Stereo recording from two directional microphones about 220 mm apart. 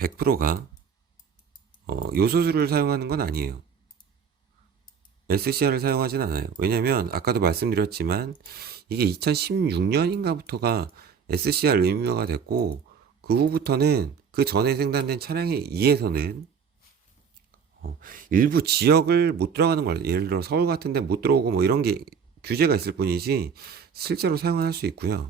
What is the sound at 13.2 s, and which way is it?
Speech, 45° right (ahead or behind).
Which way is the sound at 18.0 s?
40° right (ahead or behind).